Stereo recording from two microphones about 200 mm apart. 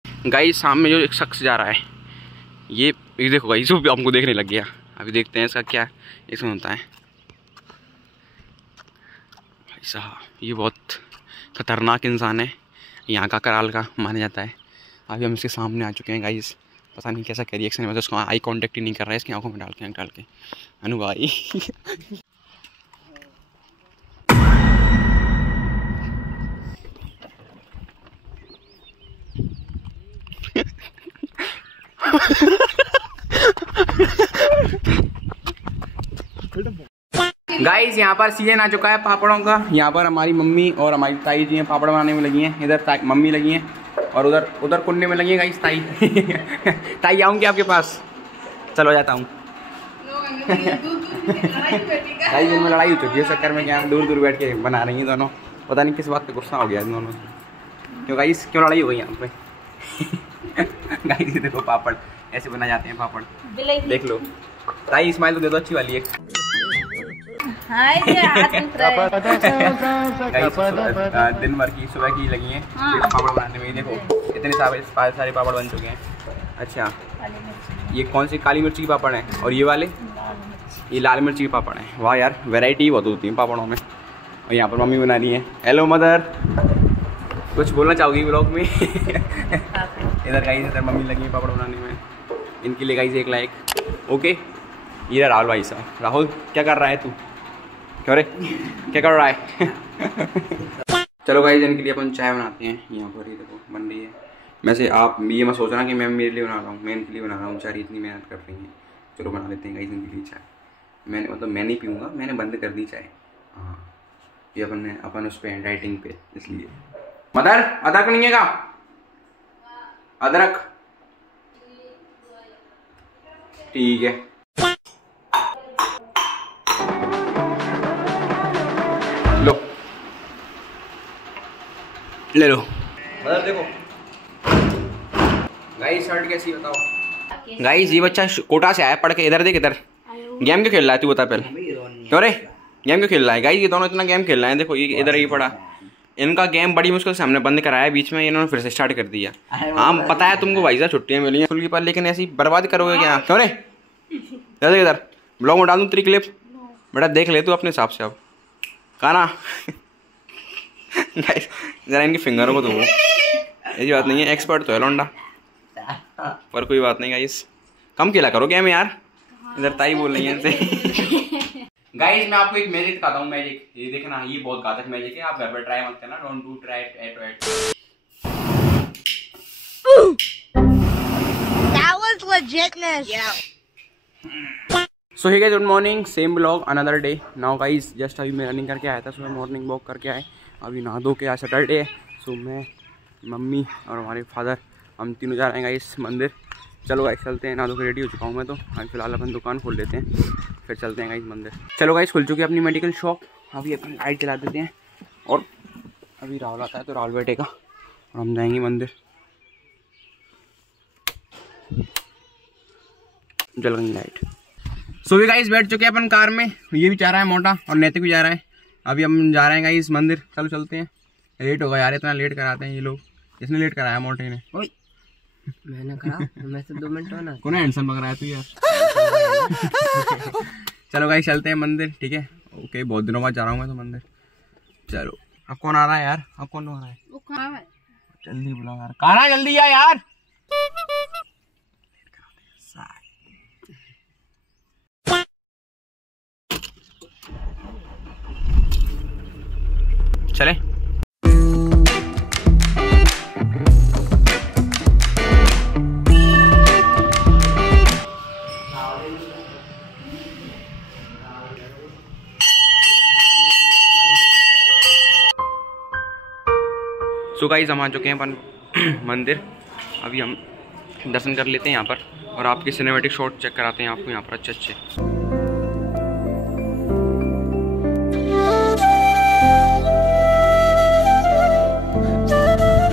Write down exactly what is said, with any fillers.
Guys सामने जो एक शख्स जा रहा है, ये ये देखो गाइस, वो हमको देखने लग गया। अभी देखते हैं इसका क्या इसमें होता है। भाई साहब ये बहुत खतरनाक इंसान है, यहाँ का कराल का माना जाता है। अभी हम इसके सामने आ चुके हैं गाइस, पता नहीं कैसा क्या रिएक्शन है, उसको आई कांटेक्ट ही नहीं कर रहा है, इसकी आंखों में डाल के डाल के अनु भाई गाइस यहाँ पर सीजन आ चुका है पापड़ों का। यहाँ पर हमारी मम्मी और हमारी ताई जी हैं पापड़ बनाने में लगी हैं। इधर मम्मी लगी हैं और उधर उधर कुंडे में लगी है गाइस ताई ताई आऊँगी आपके पास, चलो जाता हूँ भाई इनमें लड़ाई हो चुकी है, चक्कर में क्या दूर दूर बैठ के बना रही हैं दोनों। पता नहीं किस बात पे गुस्सा हो गया दोनों, क्यों गाइस क्यों लड़ाई हो गई यहाँ पे गाइस देखो पापड़ ऐसे बनाए जाते हैं पापड़, देख लो। ताई स्माइल तो दे दो अच्छी वाली एक। दिन भर की सुबह की लगी है पापड़ बनाने में, देखो इतने सारे सारे पापड़ बन चुके हैं। अच्छा ये कौन सी काली मिर्ची की पापड़ है, और ये वाले ये लाल मिर्ची के पापड़ हैं। वाह यार वैरायटी बहुत होती है पापड़ों में। और यहाँ पर मम्मी बना रही है। हेलो मदर, कुछ बोलना चाहोगी ब्लॉग में? इधर गाइस इधर मम्मी लगी है पापड़ बनाने में, इनके लिए गाइस एक लाइक। ओके ये राहुल भाई साहब। राहुल क्या कर रहा है तू, क्यों रे क्या कर रहा है चलो गाइस इनके लिए अपन चाय बनाते हैं। यहाँ पर ही देखो बन रही है। वैसे आप ये मत सोचना कि मैं मेरे लिए बना रहा हूँ, मैं इनके लिए बना रहा हूँ। बेचारी इतनी मेहनत कर रही हैं, चलो बना लेते हैं गाइस इनके लिए चाय। मैंने मतलब मैं नहीं पीऊँगा, मैंने बंद कर दी चाय। हाँ ये अपन ने अपन उस पर हैंड राइटिंग पे, इसलिए। मदर अदरक नहीं है का, अदरक ठीक है। लो ले लो मदर। देखो गाइस शर्ट कैसी बताओ गाइस। ये बच्चा कोटा से आया पढ़ के, इधर देख इधर। गेम क्यों खेल रहा है तू बता पहले, क्यों रे गेम क्यों खेल रहा है? गाइस ये दोनों इतना गेम खेल रहे हैं, देखो ये इधर ही पड़ा। इनका गेम बड़ी मुश्किल से हमने बंद कराया, बीच में इन्होंने फिर से स्टार्ट कर दिया। हाँ पता है तुमको भाई साहब छुट्टियां मिली हैं स्कूल की पर, लेकिन ऐसी बर्बाद करोगे क्या? क्यों रे इधर इधर ब्लॉग में डाल दूँ तेरी क्लिप, बेटा देख ले तू अपने हिसाब से। अब कहा ना जरा इनकी फिंगरों को दो, ऐसी बात नहीं है, एक्सपर्ट तो है लौंडा, पर कोई बात नहीं गाइस। कम खेला करो गेम यार, इधर ताई बोल रही है इनसे। गाइस मैं आपको एक मैजिक दिखाता हूँ, मैजिक ये देखना, ये बहुत घातक मैजिक है, आप घर पर ट्राई मत करना, don't do try at eight. That was legitness. Yeah. So hey guys good morning, same blog another day now guys. Just अभी मैं रनिंग करके आया था, सुबह मॉर्निंग वॉक करके आए, अभी नहा धो के आज सैटरडे है। सो मैं मम्मी और हमारे फादर हम तीनों जा रहे हैं गाइस मंदिर। चलो गाइस चलते हैं, नहा धो के रेडी हो चुका हूँ मैं तो। अभी फिलहाल अपन दुकान खोल लेते हैं, फिर चलते हैं गाइस मंदिर। चलो गाइस खुल चुकी है अपनी मेडिकल शॉप, अभी अपन लाइट जला देते हैं और अभी राहुल आता है तो राहुल बैठेगा और हम जाएंगे मंदिर। जल गई लाइट। सो भी गाइस बैठ चुके हैं अपन कार में, ये भी जा रहा है मोटा और नैतिक भी जा रहा है। अभी हम जा रहे हैं गाइस मंदिर, चलो चलते हैं। लेट होगा यार, इतना लेट कराते हैं ये लोग। किसने लेट कराया? मोटे ने। ओए मैंने कहा मैं तो दो मिनट होना। कौन हैंडसम लग रहा है तू यार चलो गाइस चलते हैं मंदिर, ठीक है। ओके बहुत दिनों बाद जा रहा हूँ मैं तो मंदिर। चलो अब कौन आ रहा है यार, अब कौन आ रहा है? वो कहाँ है? जल्दी बुलाओ यार, कहाँ जल्दी आ यार। चले सो गाइस हम आ चुके हैं अपन मंदिर। अभी हम दर्शन कर लेते हैं यहाँ पर और आपके सिनेमैटिक शॉट चेक कराते हैं आपको यहाँ पर अच्छे अच्छे।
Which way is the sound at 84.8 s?
15° left (ahead or behind).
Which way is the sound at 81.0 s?
Centre (ahead or behind).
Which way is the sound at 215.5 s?
55° right (ahead or behind).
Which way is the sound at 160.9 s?
Centre (ahead or behind).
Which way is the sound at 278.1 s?
Centre (ahead or behind).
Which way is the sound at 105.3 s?
10° right (ahead or behind).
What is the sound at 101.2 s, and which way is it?
A man's voice, 15° right (ahead or behind).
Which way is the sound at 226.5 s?
5° right (ahead or behind).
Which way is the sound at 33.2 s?
15° left (ahead or behind).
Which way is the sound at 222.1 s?
55° right (ahead or behind).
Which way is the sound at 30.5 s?
Centre (ahead or behind).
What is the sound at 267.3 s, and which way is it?
Speech, 10° left (ahead or behind).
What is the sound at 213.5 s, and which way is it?
Speech, 10° left (ahead or behind).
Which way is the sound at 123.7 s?
5° left (ahead or behind).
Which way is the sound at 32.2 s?
10° right (ahead or behind).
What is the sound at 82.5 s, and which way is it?
Speech, 5° left (ahead or behind).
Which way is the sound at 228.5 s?
Centre (ahead or behind).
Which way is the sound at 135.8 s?
5° left (ahead or behind).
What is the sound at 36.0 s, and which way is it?
Horse, 30° left (ahead or behind).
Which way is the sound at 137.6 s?
15° left (ahead or behind).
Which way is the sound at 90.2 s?
10° right (ahead or behind).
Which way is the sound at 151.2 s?
20° left (ahead or behind).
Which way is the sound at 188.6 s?
20° right (ahead or behind).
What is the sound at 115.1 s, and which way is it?
A man's voice, 10° right (ahead or behind).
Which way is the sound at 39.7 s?
20° right (ahead or behind).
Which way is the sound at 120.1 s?
5° left (ahead or behind).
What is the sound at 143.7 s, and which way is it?
A man's voice, 20° left (ahead or behind).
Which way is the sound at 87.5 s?
Centre (ahead or behind).